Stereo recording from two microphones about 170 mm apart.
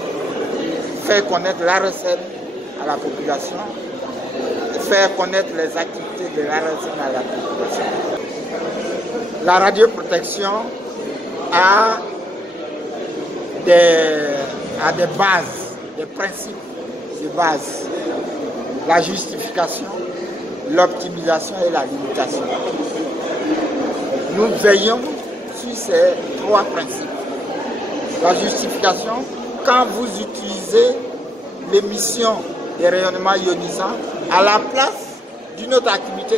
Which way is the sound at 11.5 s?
10° right (ahead or behind).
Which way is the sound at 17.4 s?
15° right (ahead or behind).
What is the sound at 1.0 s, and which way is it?
Speech, 15° right (ahead or behind).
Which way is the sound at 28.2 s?
10° right (ahead or behind).